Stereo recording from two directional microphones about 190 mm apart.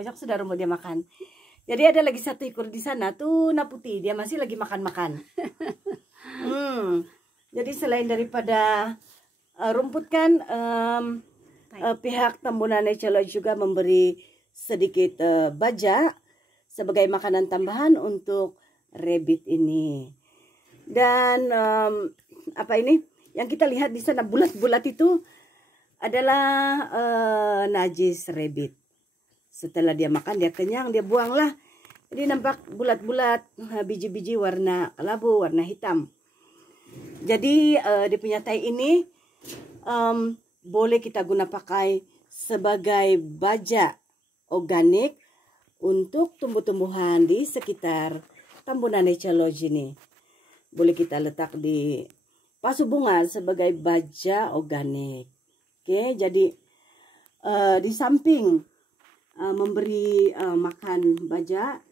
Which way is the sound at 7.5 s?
10° right (ahead or behind).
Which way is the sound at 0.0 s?
Centre (ahead or behind).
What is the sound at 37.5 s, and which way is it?
A woman's voice, 5° left (ahead or behind).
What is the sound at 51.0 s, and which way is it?
Speech, 30° left (ahead or behind).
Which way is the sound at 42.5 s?
25° left (ahead or behind).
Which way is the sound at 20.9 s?
15° left (ahead or behind).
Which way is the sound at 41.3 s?
10° left (ahead or behind).